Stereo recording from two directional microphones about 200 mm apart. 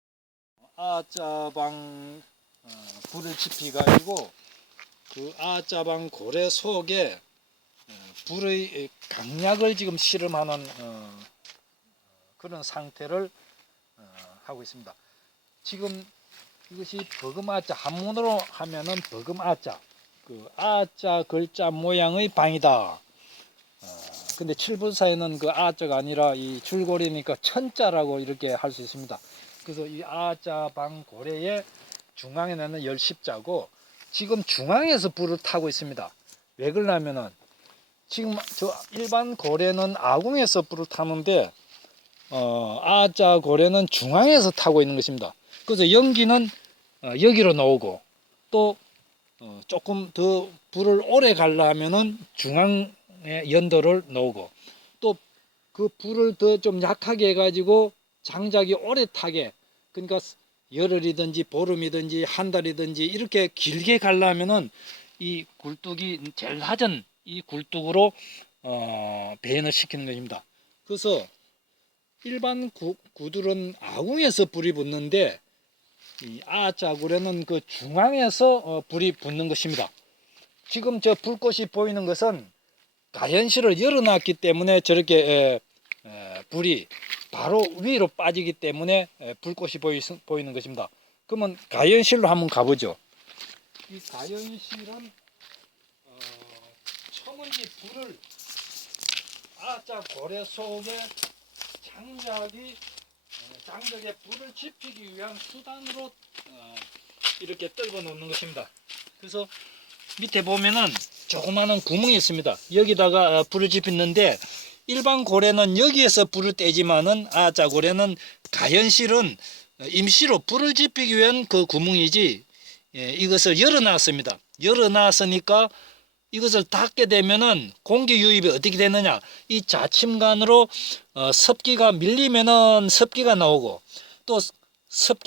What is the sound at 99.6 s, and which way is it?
Speech, 40° right (ahead or behind).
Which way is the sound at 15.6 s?
10° left (ahead or behind).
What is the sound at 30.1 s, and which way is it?
Speech, 10° left (ahead or behind).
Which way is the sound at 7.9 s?
30° left (ahead or behind).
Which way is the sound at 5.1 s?
40° left (ahead or behind).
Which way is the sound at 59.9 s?
30° left (ahead or behind).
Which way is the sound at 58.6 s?
20° left (ahead or behind).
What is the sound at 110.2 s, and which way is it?
Speech, 35° right (ahead or behind).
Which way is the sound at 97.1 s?
35° right (ahead or behind).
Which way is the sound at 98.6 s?
10° right (ahead or behind).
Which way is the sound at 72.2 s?
35° left (ahead or behind).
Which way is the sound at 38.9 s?
30° left (ahead or behind).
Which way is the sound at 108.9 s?
5° left (ahead or behind).